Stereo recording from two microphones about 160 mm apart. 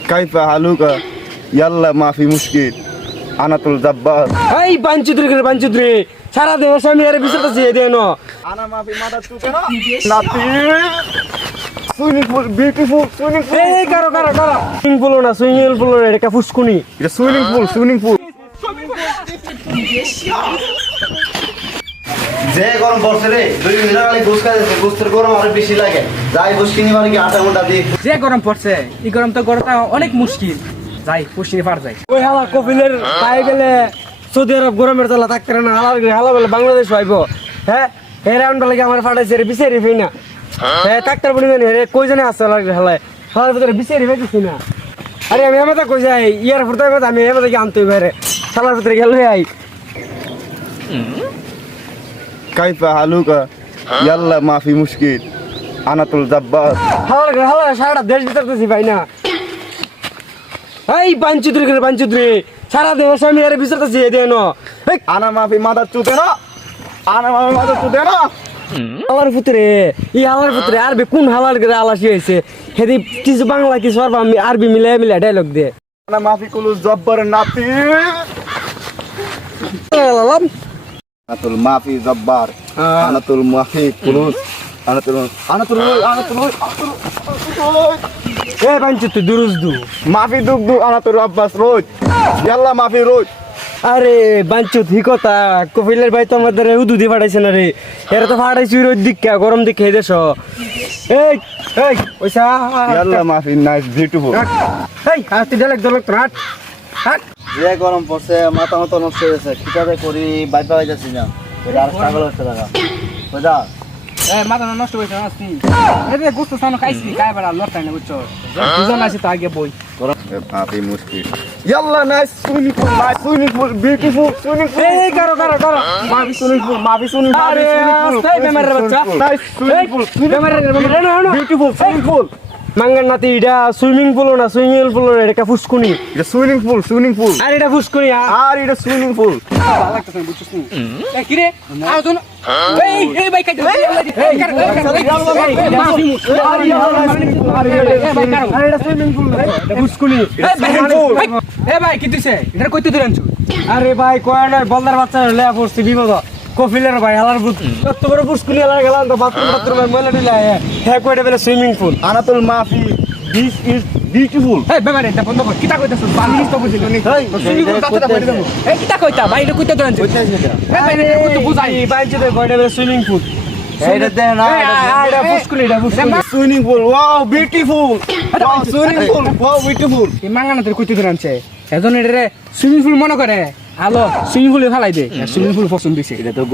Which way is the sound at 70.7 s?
30° left (ahead or behind).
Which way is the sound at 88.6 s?
20° left (ahead or behind).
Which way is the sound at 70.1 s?
35° left (ahead or behind).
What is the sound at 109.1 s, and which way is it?
Speech, centre (ahead or behind).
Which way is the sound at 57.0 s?
30° left (ahead or behind).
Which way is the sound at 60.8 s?
35° left (ahead or behind).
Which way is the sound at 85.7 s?
Centre (ahead or behind).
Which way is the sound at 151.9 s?
30° left (ahead or behind).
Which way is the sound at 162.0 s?
20° right (ahead or behind).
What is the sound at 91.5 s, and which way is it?
Speech, 15° left (ahead or behind).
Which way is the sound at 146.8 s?
15° left (ahead or behind).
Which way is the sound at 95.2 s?
30° left (ahead or behind).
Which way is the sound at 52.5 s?
30° left (ahead or behind).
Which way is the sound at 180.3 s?
10° left (ahead or behind).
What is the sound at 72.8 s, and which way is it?
Speech, centre (ahead or behind).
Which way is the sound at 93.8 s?
35° left (ahead or behind).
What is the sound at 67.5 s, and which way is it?
Speech, centre (ahead or behind).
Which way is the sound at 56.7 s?
Centre (ahead or behind).